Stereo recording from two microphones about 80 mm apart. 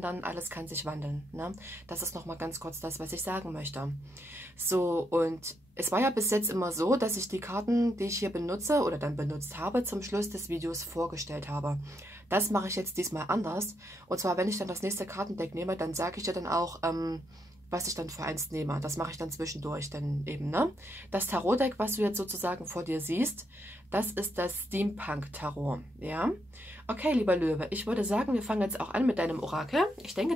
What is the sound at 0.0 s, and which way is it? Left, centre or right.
A woman's voice, right.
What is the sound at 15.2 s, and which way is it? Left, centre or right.
A woman's voice, right.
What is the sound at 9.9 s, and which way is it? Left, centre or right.
Speech, right.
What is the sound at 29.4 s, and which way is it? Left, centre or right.
Speech, centre.